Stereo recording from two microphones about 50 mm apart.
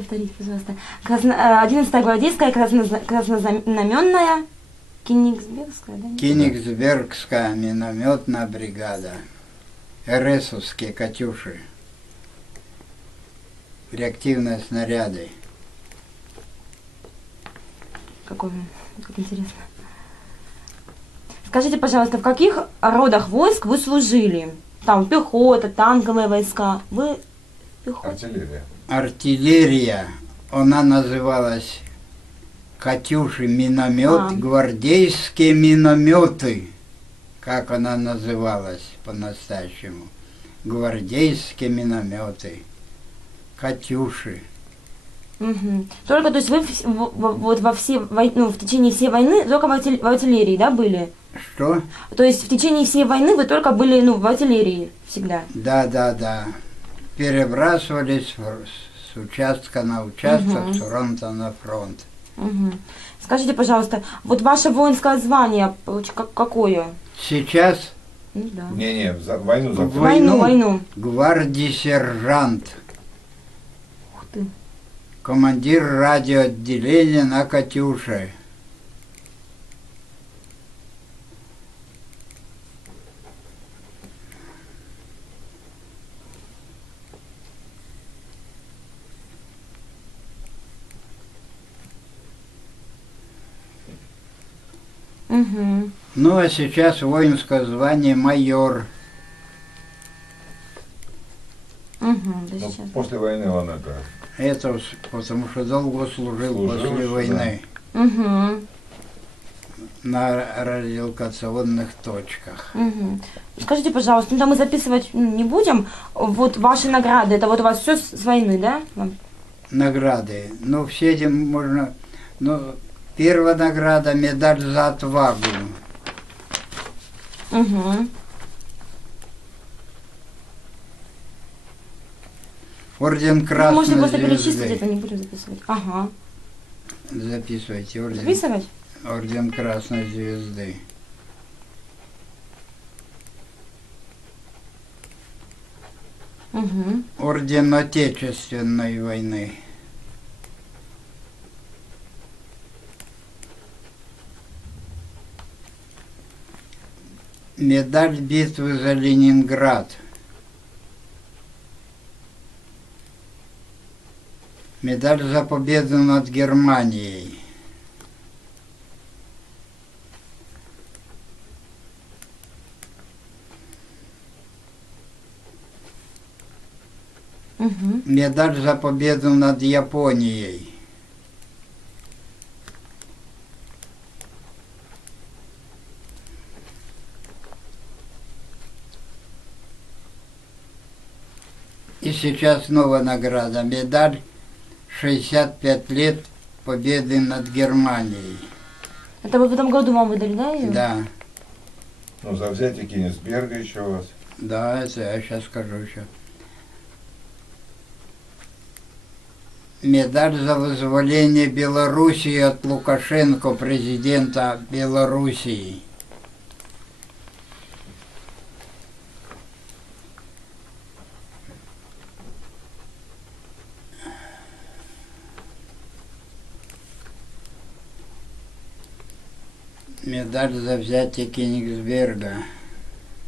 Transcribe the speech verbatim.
Повторите, пожалуйста. одиннадцатая гвардейская краснознаменная Кенигсбергская, да? Кенигсбергская минометная бригада. РСовские «Катюши». Реактивные снаряды. Какой, как интересно. Скажите, пожалуйста, в каких родах войск вы служили? Там пехота, танковые войска. Вы пехота? Артиллерия. Артиллерия. Она называлась «Катюши миномет», а. гвардейские минометы. Как она называлась по-настоящему? Гвардейские минометы. «Катюши». Угу. Только, то есть вы в, в, вот во все, ну, в течение всей войны только в, артиль, в артиллерии, да, были? Что? То есть в течение всей войны вы только были, ну, в артиллерии всегда? Да, да, да. Перебрасывались с участка на участок, угу. с фронта на фронт. Угу. Скажите, пожалуйста, вот ваше воинское звание какое? Сейчас? Ну, да. Не, не, в войну, в войну, войну. Гвардии-сержант. Ух ты. Командир радиоотделения на «Катюше». Угу. Ну а сейчас воинское звание майор. Угу, да сейчас. После войны он это... Это потому что долго служил, служил после войны. Да. Угу. На радиолокационных точках. Угу. Скажите, пожалуйста, ну да мы записывать не будем. Вот ваши награды, это вот у вас все с войны, да? Награды. Ну все эти можно... Ну, первая награда — медаль за отвагу. Угу. Орден Красной Звезды. Можно просто перечислить, это не будем записывать. Ага. Записывайте. Орден. Записывать? Орден Красной Звезды. Угу. Орден Отечественной войны. Медаль битвы за Ленинград. Медаль за победу над Германией. Угу. Медаль за победу над Японией. И сейчас новая награда. Медаль шестьдесят пять лет победы над Германией. Это вы в этом году вам выдали, да, ее? Да. Ну, за взятие Кенигсберга еще у вас. Да, это я сейчас скажу еще. Медаль за вызволение Белоруссии от Лукашенко, президента Белоруссии. Медаль за взятие Кенигсберга.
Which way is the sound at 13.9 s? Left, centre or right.
Centre.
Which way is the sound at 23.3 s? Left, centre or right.
Right.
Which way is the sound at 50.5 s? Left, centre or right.
Right.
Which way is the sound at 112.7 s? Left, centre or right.
Centre.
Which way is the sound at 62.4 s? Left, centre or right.
Right.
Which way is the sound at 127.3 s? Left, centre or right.
Right.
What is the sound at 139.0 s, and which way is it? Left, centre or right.
Speech, centre.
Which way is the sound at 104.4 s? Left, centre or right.
Centre.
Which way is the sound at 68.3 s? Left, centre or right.
Right.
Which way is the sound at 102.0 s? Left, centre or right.
Right.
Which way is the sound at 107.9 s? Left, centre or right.
Right.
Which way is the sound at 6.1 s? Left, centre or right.
Centre.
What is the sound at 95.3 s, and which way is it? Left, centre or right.
A woman's voice, right.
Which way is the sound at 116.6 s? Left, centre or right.
Right.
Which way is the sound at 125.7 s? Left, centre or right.
Right.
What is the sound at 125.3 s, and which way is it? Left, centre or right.
Speech, centre.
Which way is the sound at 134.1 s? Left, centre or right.
Centre.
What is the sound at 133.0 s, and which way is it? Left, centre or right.
Speech, centre.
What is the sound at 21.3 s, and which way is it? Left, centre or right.
Speech, right.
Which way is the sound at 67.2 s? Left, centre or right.
Centre.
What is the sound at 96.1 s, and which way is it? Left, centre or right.
Speech, centre.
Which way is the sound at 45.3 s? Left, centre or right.
Right.